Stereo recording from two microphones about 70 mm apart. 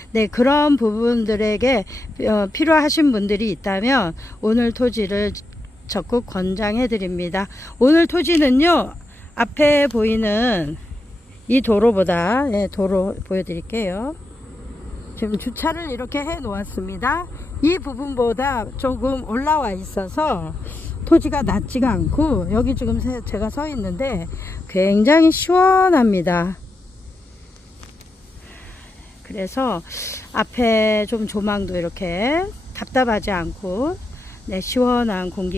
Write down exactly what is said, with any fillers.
네, 그런 부분들에게 어, 필요하신 분들이 있다면 오늘 토지를 적극 권장해 드립니다. 오늘 토지는요, 앞에 보이는 이 도로보다, 네, 도로 보여드릴게요. 지금 주차를 이렇게 해 놓았습니다. 이 부분보다 조금 올라와 있어서 토지가 낮지가 않고, 여기 지금 제가 서 있는데 굉장히 시원합니다. 그래서 앞에 좀 조망도 이렇게 답답하지 않고, 네, 시원한 공기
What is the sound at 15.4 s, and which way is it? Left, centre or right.
Speech, left.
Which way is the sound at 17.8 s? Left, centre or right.
Left.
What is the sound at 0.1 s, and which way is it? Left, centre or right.
Speech, left.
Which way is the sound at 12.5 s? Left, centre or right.
Left.